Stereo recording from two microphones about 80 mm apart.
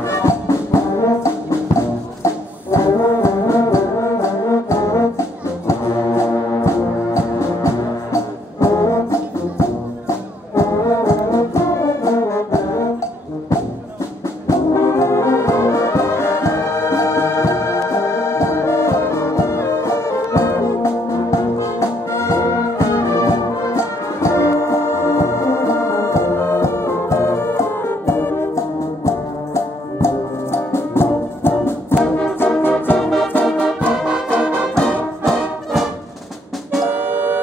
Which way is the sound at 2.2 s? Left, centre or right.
Left.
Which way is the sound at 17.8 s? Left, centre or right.
Left.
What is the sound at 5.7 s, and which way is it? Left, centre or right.
Music, left.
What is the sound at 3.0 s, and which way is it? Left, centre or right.
Brass instrument, left.